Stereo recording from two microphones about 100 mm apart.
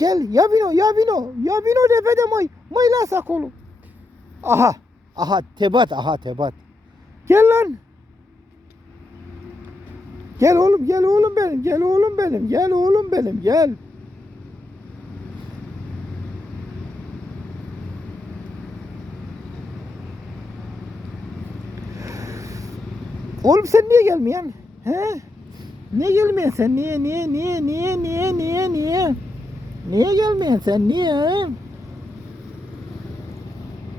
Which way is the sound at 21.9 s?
30° right (ahead or behind).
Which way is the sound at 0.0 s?
35° right (ahead or behind).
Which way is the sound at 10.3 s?
30° right (ahead or behind).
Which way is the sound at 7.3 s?
25° right (ahead or behind).